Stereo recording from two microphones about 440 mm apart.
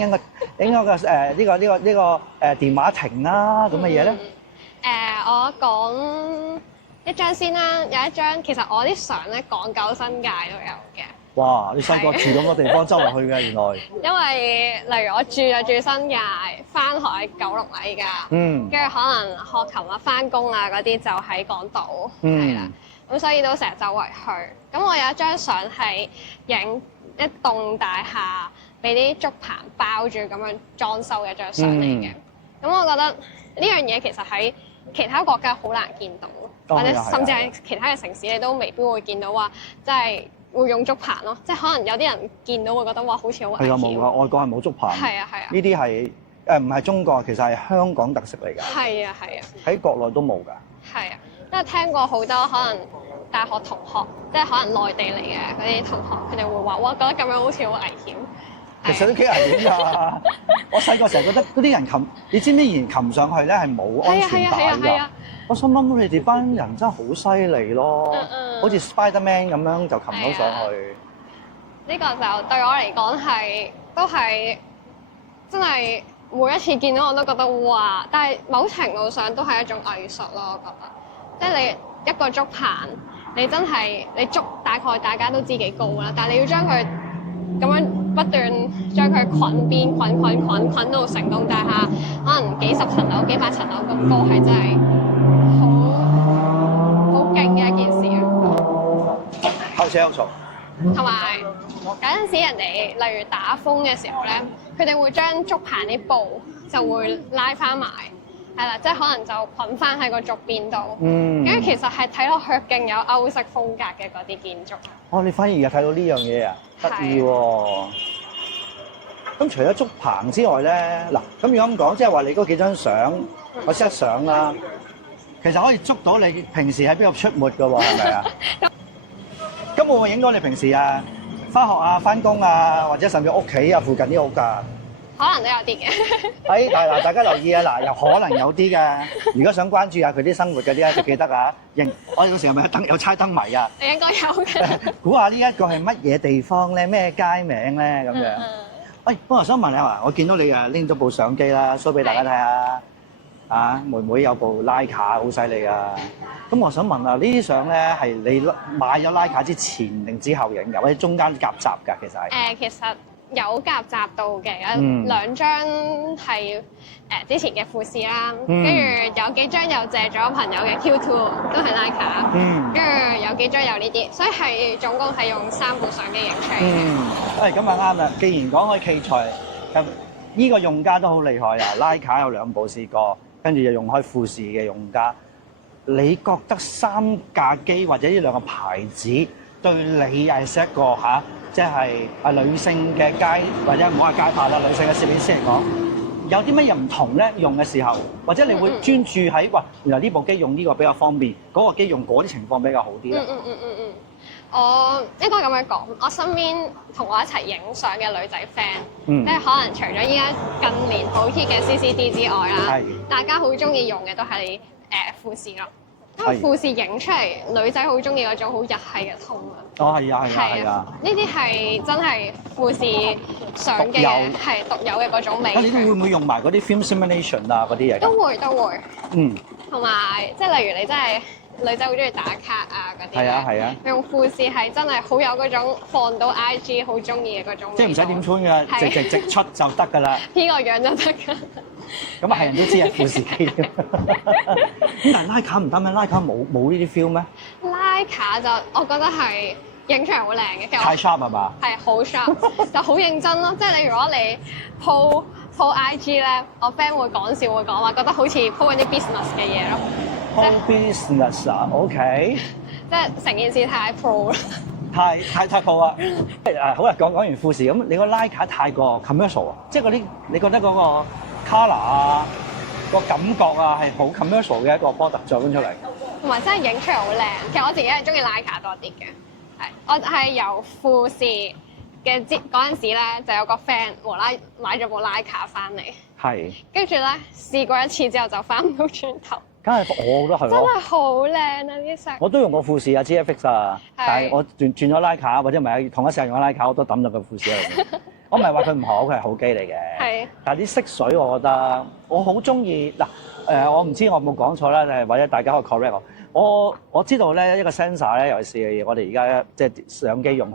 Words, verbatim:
應該應該個誒呢個呢個呢個誒電話亭啦咁嘅嘢咧？誒，我講一張先啦，有一張其實我啲相咧港九新界都有嘅。哇！你細個住咁多地方周圍去嘅原來。因為例如我住就住新界，翻學喺九龍啦依家。嗯。跟住可能學琴啊、翻工啊嗰啲就喺港島，係啦。咁所以都成日周圍去。咁我有一張相係影一棟大廈俾啲竹棚包住咁樣裝修嘅一張相嚟嘅。咁、嗯、我覺得呢樣嘢其實喺其他國家好難見到，或者甚至係其他嘅城市你都未必會見到話，即係會用竹棚咯。即係可能有啲人見到會覺得哇，好似好危險。係啊，冇㗎，外國係冇竹棚。係啊，係啊。呢啲係誒唔係中國，其實係香港特色嚟㗎。係啊，係啊。喺國內都冇㗎。係啊，因為聽過好多可能大學同學，即係可能內地嚟嘅嗰啲同學，佢哋會話哇，覺得咁樣好似好危險。其實都幾危險㗎！我細個成日覺得嗰啲人擒，你知唔知以前擒上去咧係冇安全帶㗎？我心諗你哋班人真係好犀利咯，嗯嗯、好似 Spiderman 咁樣就擒到上去。呢、呢個就對我嚟講係都係真係每一次見到我都覺得哇！但係某程度上都係一種藝術咯，我覺得。即係你一個竹棚，你真係你竹大概大家都知幾高啦，但係你要將佢咁樣不斷將佢捆邊捆捆捆捆到成棟大廈，可能幾十層樓、幾百層樓咁高，係真係好好勁嘅一件事咯。後車咁嘈。同埋有陣時人哋例如打風嘅時候咧，佢哋會將竹棚啲布就會拉翻埋，係啦，即係可能就捆翻喺個竹邊度。嗯。因為其實係睇落去勁有歐式風格嘅嗰啲建築。哦，你反而又睇到呢樣嘢啊？得意喎！咁除咗竹棚之外咧，嗱，咁如果咁講，即係話你嗰幾張相，我 set 相啦，其實可以捉到你平時喺邊度出沒㗎喎，係咪啊？咁會唔會影到你平時啊，返學啊、返工啊，或者甚至屋企啊附近啲屋㗎？可能都有啲嘅。喺但係嗱，大家留意啊，嗱，又可能有啲嘅。如果想關注下佢啲生活嗰啲咧，就記得啊，認我哋嗰時係咪燈有猜燈謎啊？你應該有嘅。估下呢一個係乜嘢地方咧？咩街名咧？咁樣。喂，不過我想問你啊，我見到你誒拎咗部相機啦，show俾大家睇下。啊，妹妹有部徠卡，好犀利啊！咁我想問啊，呢啲相咧係你買咗徠卡之前定之後影㗎，或者中間夾雜㗎？其實係。誒，其實有夾雜到嘅，有兩張係 誒之前嘅富士啦，跟住、嗯、有幾張又借咗朋友嘅 Q two 都係 Leica， 跟住有幾張有呢啲，所以係總共係用三部相機影出嚟嘅。嗯，誒咁啊啱啦，既然講開器材，咁呢個用家都好厲害啊 ，Leica 有兩部試過，跟住又用開富士嘅用家，你覺得三架機或者呢兩個牌子對你係識一個嚇，即係啊女性嘅街或者唔好話街拍啦，女性嘅攝影師嚟講？有啲乜嘢唔同咧？用嘅時候，或者你會專注喺哇，原來呢部機用呢個比較方便，嗰、那個機用嗰啲情況比較好啲咧。嗯嗯嗯嗯嗯。我應該咁樣講，我身邊同我一齊影相嘅女仔 friend， 即係可能除咗依家近年好 hit 嘅 C C D 之外啦，大家好中意用嘅都係誒富士咯。因為富士影出嚟，女仔好中意嗰種好日系嘅通啊！哦，係啊，係啊，係啊！呢啲係真係富士相機嘅係獨有嘅嗰種美。你會唔會用埋嗰啲 film simulation 啊嗰啲嘢？都會都會。嗯。同埋即係例如你真係女仔好中意打卡啊嗰啲。係啊係啊。用富士係真係好有嗰種放到 I G 好中意嘅嗰種。即係唔使點穿㗎，直直直出就得㗎啦。P 個樣就得㗎。咁啊，係人都知係富士機。咁但係 Leica 唔得咩 ？Leica 冇冇呢啲 feel 咩 ？Leica 就我覺得係影出嚟好靚嘅。太 sharp 係嘛？係好 sharp， 就好認真咯。即係你如果你 po po I G 咧，我 friend 會講笑會講話，覺得好似 po 緊啲 business 嘅嘢咯。po business 啊 ，OK。即係成件事太 pro 啦。太太太 pro 啊！誒好啦，講講完富士咁，你個 Leica 太過 commercial 啊，即係嗰啲你覺得嗰個 color 啊，個感覺啊係好 commercial 嘅一個 product 做緊出嚟，同埋真係影出嚟好靚。其實我自己係中意 Leica 多啲嘅，係我係由富士嘅之嗰陣時咧，就有個 friend 無啦買咗部 Leica 翻嚟，係跟住咧試過一次之後就翻唔到轉頭。梗係我都係真係好靚啊啲相！我都用過富士啊 G F X 啊，但係我轉轉咗 Leica 或者唔係同一時間用咗 Leica，我都抌咗個富士嚟。我唔係話佢唔好，佢係好機嚟嘅。係。但係啲色水，我覺得我好中意嗱誒，我唔知我有冇講錯啦，誒或者大家可以 correct 我。我我知道咧一個 sensor 咧，尤其是我哋而家即係相機用。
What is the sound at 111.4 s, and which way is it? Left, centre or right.
Speech, left.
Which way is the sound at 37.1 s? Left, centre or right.
Left.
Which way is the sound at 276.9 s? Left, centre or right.
Left.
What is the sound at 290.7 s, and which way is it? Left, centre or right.
Speech, left.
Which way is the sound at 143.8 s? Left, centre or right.
Left.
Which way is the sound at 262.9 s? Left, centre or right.
Left.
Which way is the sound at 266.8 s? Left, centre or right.
Right.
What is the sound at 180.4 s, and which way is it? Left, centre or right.
A man's voice, right.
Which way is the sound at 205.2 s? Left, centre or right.
Left.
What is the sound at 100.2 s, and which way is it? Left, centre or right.
A man's voice, right.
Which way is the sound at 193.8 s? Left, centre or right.
Right.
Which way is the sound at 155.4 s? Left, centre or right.
Right.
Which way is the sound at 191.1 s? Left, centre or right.
Right.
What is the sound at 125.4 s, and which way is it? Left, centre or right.
A man's voice, right.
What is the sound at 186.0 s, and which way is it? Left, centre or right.
A man's voice, right.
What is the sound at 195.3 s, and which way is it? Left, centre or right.
A man's voice, right.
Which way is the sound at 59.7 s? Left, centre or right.
Right.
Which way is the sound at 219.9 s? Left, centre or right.
Right.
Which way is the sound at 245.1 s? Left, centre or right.
Right.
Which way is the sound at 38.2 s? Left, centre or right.
Left.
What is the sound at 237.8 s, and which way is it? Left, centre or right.
Speech, right.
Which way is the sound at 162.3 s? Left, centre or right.
Left.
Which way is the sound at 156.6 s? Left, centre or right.
Right.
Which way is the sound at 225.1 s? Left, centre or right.
Left.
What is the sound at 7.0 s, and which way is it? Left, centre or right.
A woman's voice, left.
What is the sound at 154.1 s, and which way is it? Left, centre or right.
Speech, right.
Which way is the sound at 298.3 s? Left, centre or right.
Right.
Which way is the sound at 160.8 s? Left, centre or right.
Right.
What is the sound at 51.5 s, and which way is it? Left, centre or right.
A woman's voice, left.